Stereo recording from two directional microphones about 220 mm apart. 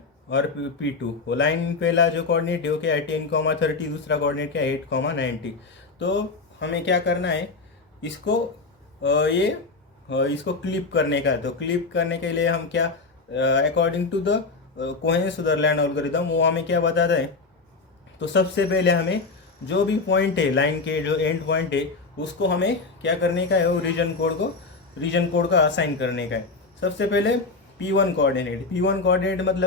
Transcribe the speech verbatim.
और P to वो line पहला जो कोऑर्डिनेट है वो क्या है टेन कॉमा थर्टी, दूसरा कोऑर्डिनेट क्या है एट कॉमा नाइन्टी। तो हमें क्या करना है इसको ये इसको क्लिप करने का। तो क्लिप करने के लिए हम क्या according to the Cohen-Sutherland algorithm वो हमें क्या बताता है, तो सबसे पहले हमें जो भी पॉइंट है लाइन के जो एंड पॉइंट है उसको हमें क्या करने का है वो रीजन कोड को रीजन कोड का असाइन करने का है। सबसे पहले P one coordinate, P one coordinate मतलब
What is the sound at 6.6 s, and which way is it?
Speech, 55° left (ahead or behind).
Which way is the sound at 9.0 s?
55° left (ahead or behind).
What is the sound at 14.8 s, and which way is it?
A man's voice, 55° left (ahead or behind).